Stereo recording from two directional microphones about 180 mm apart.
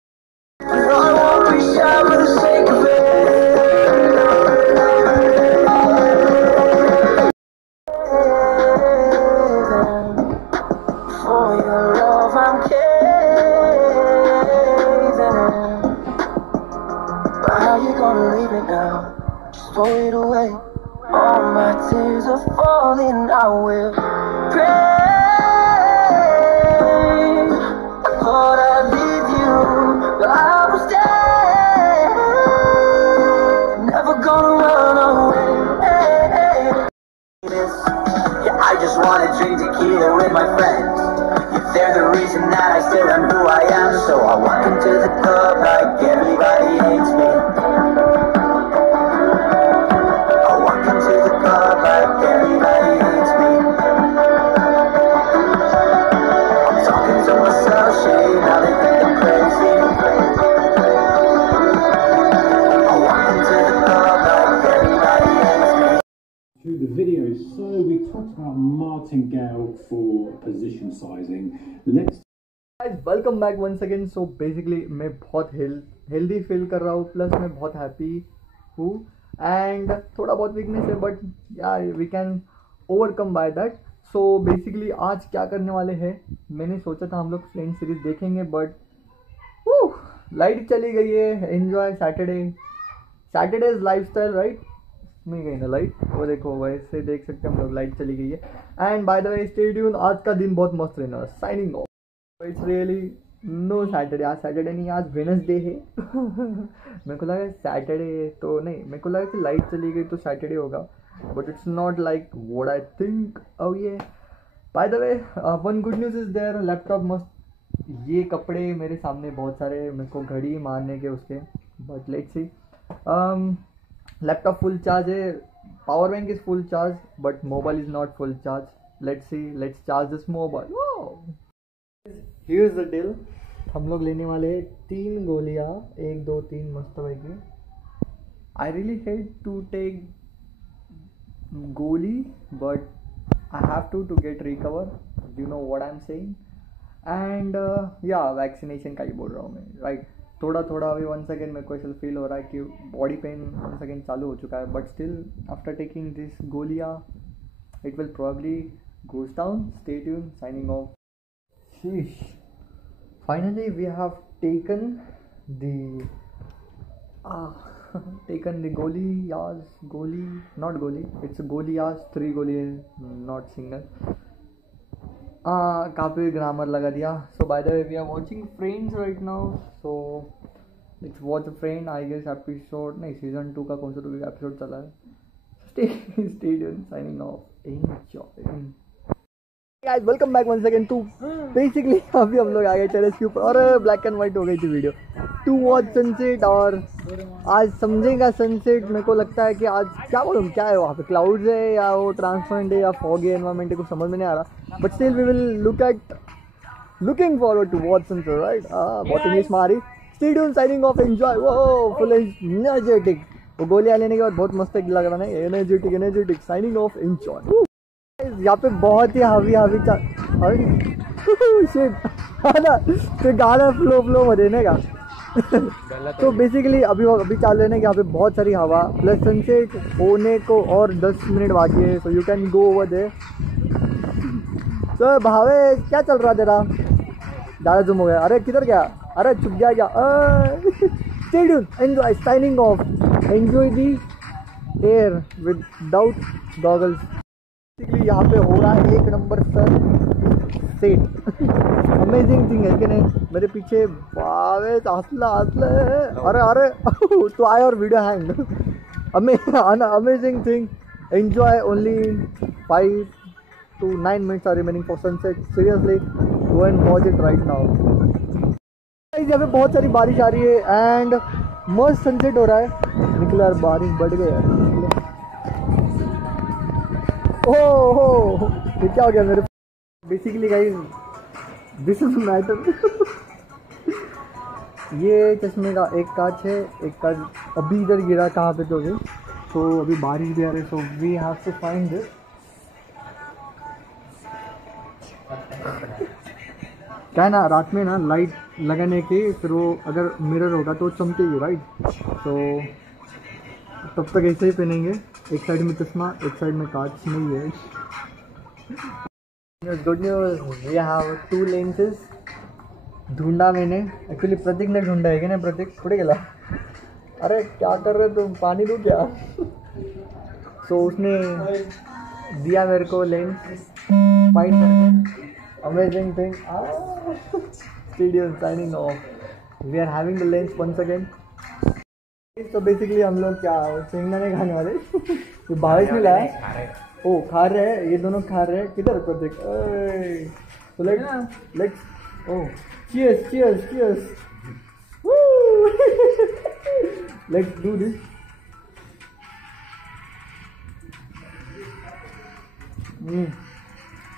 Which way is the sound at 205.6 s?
10° left (ahead or behind).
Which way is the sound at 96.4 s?
Centre (ahead or behind).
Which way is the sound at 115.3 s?
20° left (ahead or behind).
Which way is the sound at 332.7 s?
10° left (ahead or behind).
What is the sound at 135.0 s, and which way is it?
Speech, 50° left (ahead or behind).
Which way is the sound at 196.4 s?
25° left (ahead or behind).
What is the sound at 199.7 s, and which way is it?
Speech, 20° left (ahead or behind).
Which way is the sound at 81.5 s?
20° left (ahead or behind).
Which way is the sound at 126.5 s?
10° left (ahead or behind).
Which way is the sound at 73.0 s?
15° left (ahead or behind).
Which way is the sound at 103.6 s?
20° left (ahead or behind).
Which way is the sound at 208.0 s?
25° left (ahead or behind).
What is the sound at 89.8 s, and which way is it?
Speech, 15° left (ahead or behind).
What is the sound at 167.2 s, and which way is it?
Speech, 15° left (ahead or behind).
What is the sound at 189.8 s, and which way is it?
Speech, 5° left (ahead or behind).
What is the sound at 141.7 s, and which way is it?
Speech, 10° left (ahead or behind).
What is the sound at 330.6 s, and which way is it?
Speech, 25° left (ahead or behind).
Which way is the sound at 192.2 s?
15° left (ahead or behind).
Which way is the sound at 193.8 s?
5° left (ahead or behind).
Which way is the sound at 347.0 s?
Centre (ahead or behind).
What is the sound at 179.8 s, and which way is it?
Speech, 15° left (ahead or behind).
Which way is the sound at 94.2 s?
15° left (ahead or behind).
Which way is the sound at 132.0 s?
Centre (ahead or behind).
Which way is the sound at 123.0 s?
15° left (ahead or behind).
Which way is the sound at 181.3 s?
10° left (ahead or behind).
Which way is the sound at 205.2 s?
35° left (ahead or behind).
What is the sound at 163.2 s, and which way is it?
Speech, 5° left (ahead or behind).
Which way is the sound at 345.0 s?
20° left (ahead or behind).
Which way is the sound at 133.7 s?
20° left (ahead or behind).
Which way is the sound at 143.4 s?
10° left (ahead or behind).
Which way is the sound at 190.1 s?
25° left (ahead or behind).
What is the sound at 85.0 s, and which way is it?
Speech, 30° left (ahead or behind).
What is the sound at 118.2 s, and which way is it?
Speech, 10° left (ahead or behind).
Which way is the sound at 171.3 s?
10° left (ahead or behind).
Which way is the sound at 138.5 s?
15° left (ahead or behind).